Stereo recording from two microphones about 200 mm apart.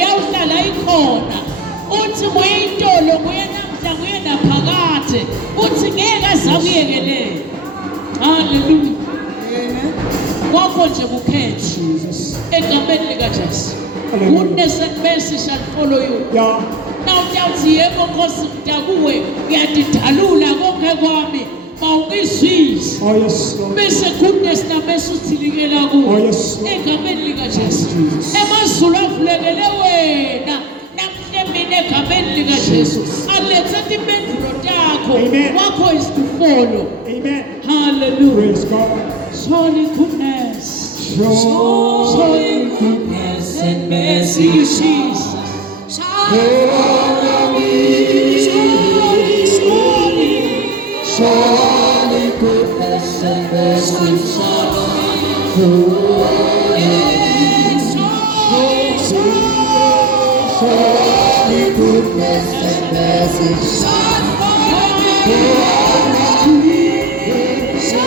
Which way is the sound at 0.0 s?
45° right (ahead or behind).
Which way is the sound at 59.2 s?
45° right (ahead or behind).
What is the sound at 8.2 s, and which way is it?
Music, 50° right (ahead or behind).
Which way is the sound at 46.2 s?
50° right (ahead or behind).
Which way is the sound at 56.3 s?
50° right (ahead or behind).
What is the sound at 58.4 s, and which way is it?
Music, 40° right (ahead or behind).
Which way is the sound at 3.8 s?
45° right (ahead or behind).